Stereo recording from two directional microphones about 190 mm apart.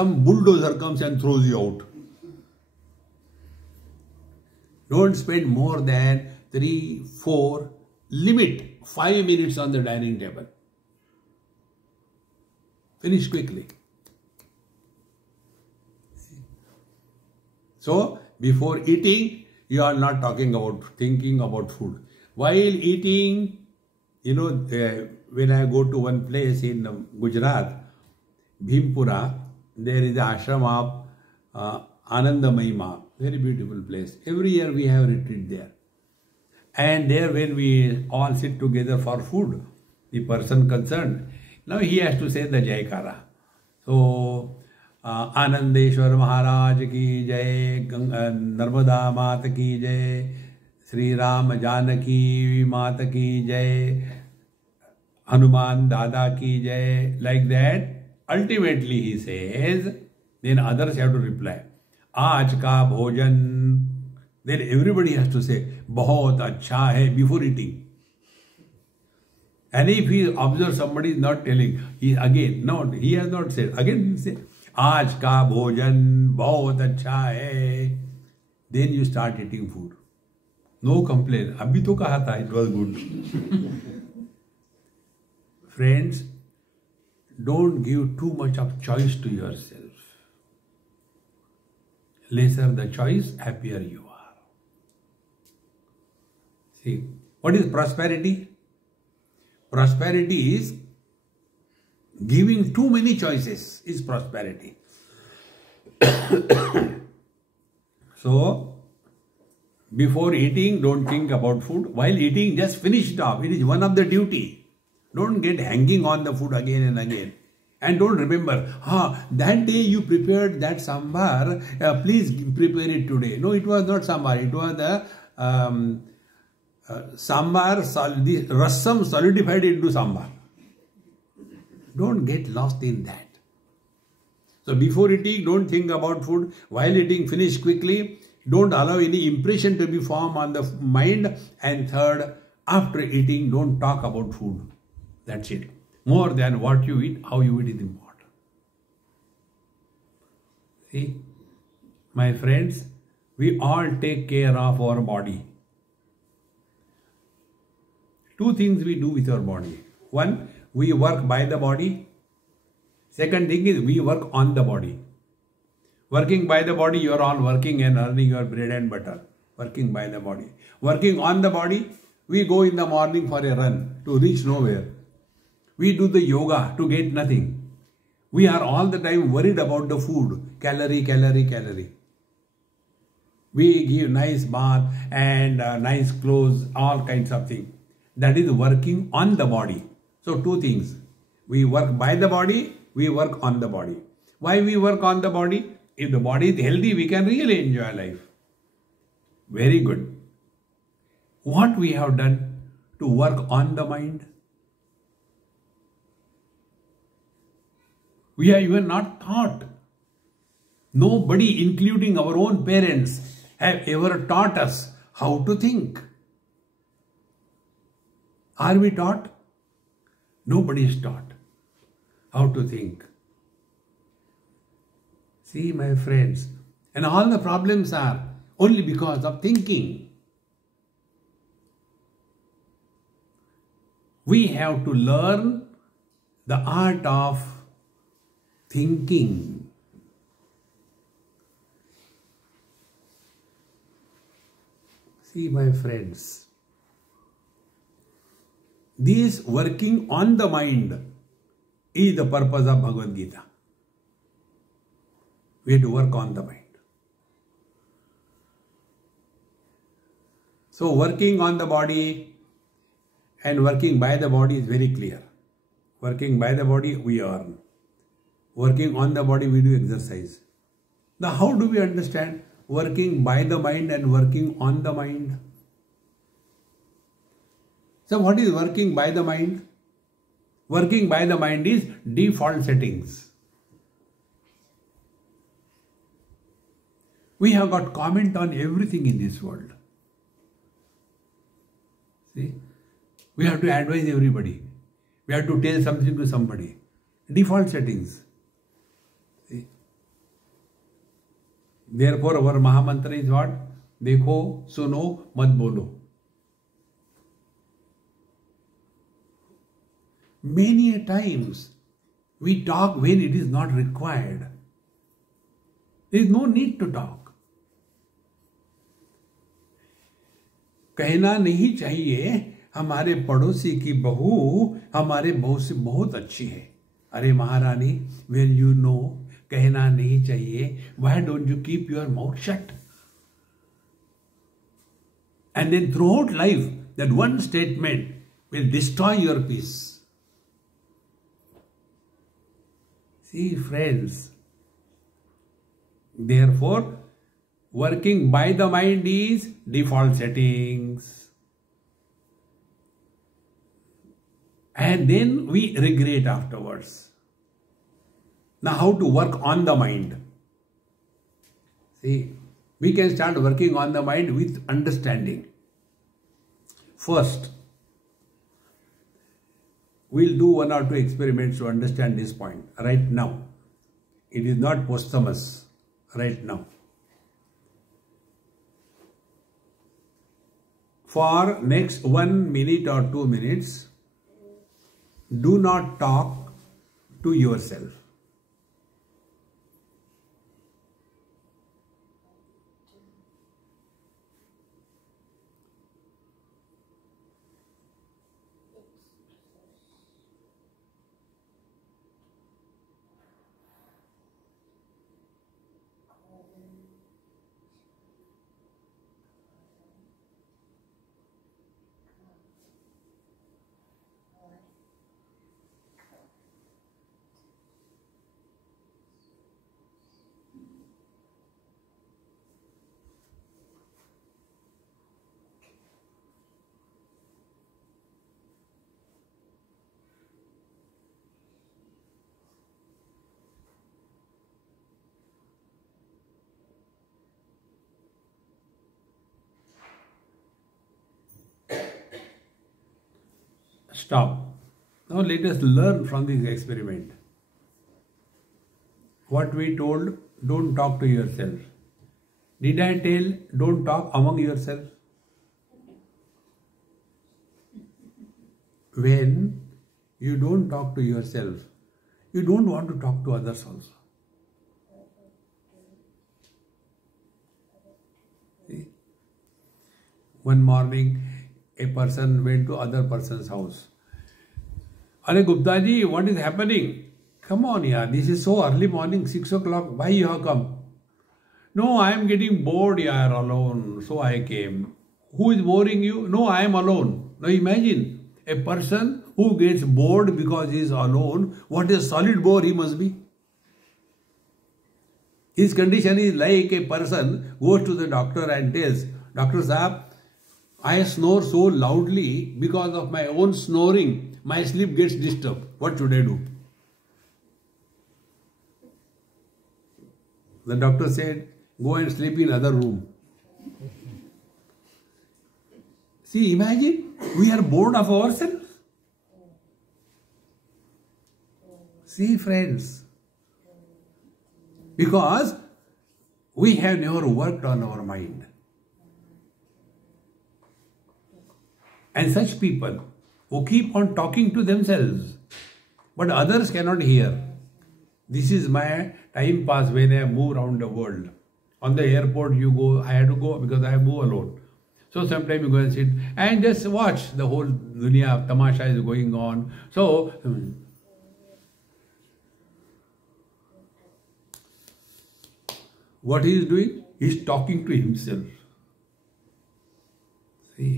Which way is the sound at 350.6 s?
10° left (ahead or behind).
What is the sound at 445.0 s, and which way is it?
A man's voice, 10° left (ahead or behind).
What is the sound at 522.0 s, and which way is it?
A man's voice, 15° left (ahead or behind).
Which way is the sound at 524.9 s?
15° left (ahead or behind).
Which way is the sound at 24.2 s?
20° left (ahead or behind).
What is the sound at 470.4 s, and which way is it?
Speech, 15° left (ahead or behind).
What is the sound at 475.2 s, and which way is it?
Speech, 10° left (ahead or behind).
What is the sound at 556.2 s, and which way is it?
Speech, 20° left (ahead or behind).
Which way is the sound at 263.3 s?
15° left (ahead or behind).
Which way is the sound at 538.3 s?
15° left (ahead or behind).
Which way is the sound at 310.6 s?
20° left (ahead or behind).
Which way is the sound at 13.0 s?
20° left (ahead or behind).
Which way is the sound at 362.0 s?
15° left (ahead or behind).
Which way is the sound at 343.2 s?
10° left (ahead or behind).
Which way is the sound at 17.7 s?
20° left (ahead or behind).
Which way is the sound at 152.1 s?
10° left (ahead or behind).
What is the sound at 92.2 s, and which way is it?
Speech, 10° left (ahead or behind).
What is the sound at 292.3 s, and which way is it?
A man's voice, 10° left (ahead or behind).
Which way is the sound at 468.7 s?
10° left (ahead or behind).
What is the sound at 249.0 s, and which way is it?
Speech, 15° left (ahead or behind).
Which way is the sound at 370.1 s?
15° left (ahead or behind).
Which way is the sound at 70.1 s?
10° left (ahead or behind).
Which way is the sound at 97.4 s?
10° left (ahead or behind).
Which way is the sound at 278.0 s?
20° left (ahead or behind).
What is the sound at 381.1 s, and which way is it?
Speech, 10° left (ahead or behind).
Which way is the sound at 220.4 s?
10° left (ahead or behind).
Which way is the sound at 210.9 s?
10° left (ahead or behind).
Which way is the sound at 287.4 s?
15° left (ahead or behind).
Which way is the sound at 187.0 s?
10° left (ahead or behind).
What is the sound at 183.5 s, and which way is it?
A man's voice, 20° left (ahead or behind).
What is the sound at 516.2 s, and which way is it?
Speech, 20° left (ahead or behind).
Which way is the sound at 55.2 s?
10° left (ahead or behind).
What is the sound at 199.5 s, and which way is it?
A man's voice, 10° left (ahead or behind).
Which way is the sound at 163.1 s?
10° left (ahead or behind).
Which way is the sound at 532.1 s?
10° left (ahead or behind).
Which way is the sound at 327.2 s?
15° left (ahead or behind).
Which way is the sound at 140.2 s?
20° left (ahead or behind).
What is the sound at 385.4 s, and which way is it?
Speech, 15° left (ahead or behind).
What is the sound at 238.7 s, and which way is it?
Speech, 15° left (ahead or behind).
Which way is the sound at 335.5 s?
10° left (ahead or behind).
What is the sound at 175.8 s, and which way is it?
A man's voice, 15° left (ahead or behind).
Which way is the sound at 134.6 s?
20° left (ahead or behind).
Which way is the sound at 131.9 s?
15° left (ahead or behind).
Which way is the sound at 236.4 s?
15° left (ahead or behind).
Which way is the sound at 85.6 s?
10° left (ahead or behind).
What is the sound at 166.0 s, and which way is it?
A man's voice, 5° left (ahead or behind).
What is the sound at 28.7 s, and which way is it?
A man's voice, 20° left (ahead or behind).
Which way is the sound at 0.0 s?
20° left (ahead or behind).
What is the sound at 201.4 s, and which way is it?
A man's voice, 10° left (ahead or behind).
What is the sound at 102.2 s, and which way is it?
A man's voice, 15° left (ahead or behind).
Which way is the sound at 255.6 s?
15° left (ahead or behind).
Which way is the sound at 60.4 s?
10° left (ahead or behind).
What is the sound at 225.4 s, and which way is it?
A man's voice, 10° left (ahead or behind).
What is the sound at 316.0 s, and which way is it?
Speech, 10° left (ahead or behind).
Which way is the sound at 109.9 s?
10° left (ahead or behind).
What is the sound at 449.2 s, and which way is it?
A man's voice, 10° left (ahead or behind).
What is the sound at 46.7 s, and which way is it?
Mantra, 10° left (ahead or behind).